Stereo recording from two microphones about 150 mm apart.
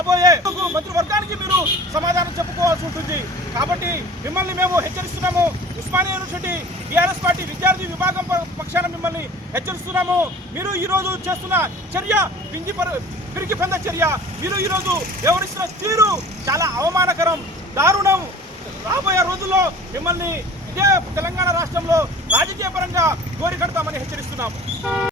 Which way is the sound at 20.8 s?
20° right (ahead or behind).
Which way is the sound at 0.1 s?
25° right (ahead or behind).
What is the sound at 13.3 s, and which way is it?
Speech, 15° right (ahead or behind).